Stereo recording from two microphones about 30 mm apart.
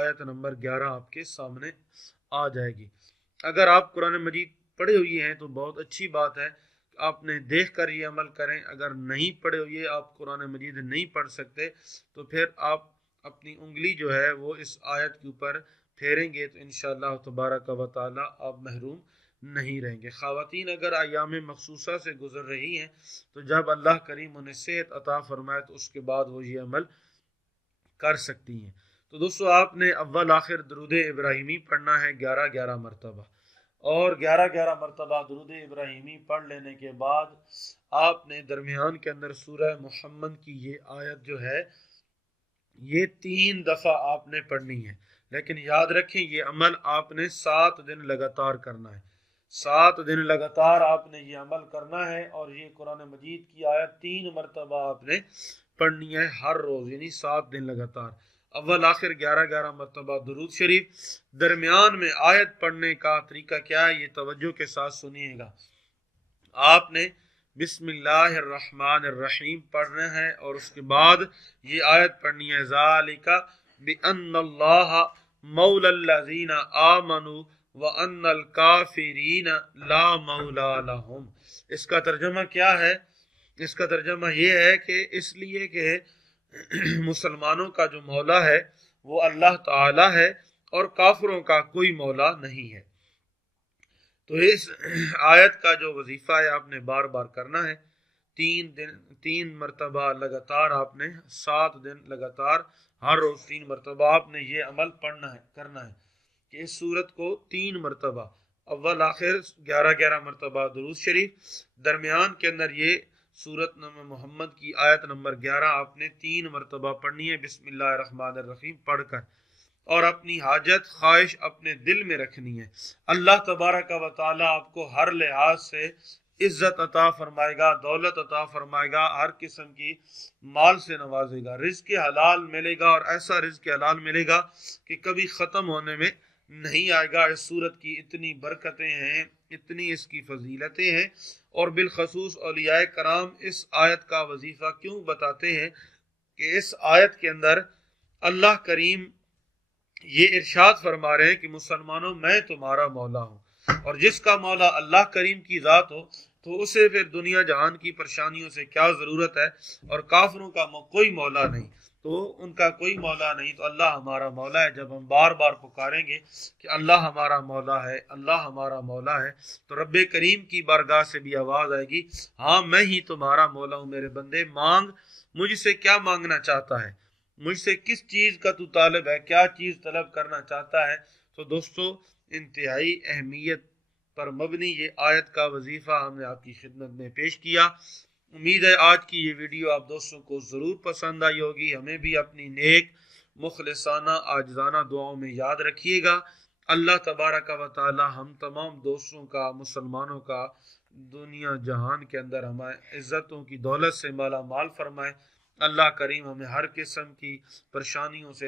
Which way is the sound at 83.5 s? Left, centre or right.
Right.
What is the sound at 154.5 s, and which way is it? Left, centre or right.
Speech, centre.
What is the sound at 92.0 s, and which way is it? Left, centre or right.
A man's voice, centre.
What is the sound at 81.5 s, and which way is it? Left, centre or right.
Speech, right.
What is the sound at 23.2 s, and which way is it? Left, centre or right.
A man's voice, centre.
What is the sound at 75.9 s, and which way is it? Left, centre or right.
A man's voice, centre.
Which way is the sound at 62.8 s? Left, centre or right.
Right.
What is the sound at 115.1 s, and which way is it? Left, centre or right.
Speech, centre.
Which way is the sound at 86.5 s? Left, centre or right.
Right.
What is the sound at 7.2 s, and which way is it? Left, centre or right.
A man's voice, right.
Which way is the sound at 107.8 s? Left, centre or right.
Centre.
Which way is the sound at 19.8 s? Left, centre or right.
Centre.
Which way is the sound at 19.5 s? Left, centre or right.
Right.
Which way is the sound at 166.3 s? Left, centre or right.
Right.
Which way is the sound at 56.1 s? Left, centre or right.
Centre.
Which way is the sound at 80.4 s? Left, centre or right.
Centre.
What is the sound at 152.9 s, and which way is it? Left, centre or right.
A man's voice, right.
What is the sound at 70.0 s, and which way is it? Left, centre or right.
A man's voice, centre.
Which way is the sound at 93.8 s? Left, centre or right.
Centre.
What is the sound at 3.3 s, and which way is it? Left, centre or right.
Speech, centre.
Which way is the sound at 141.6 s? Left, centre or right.
Right.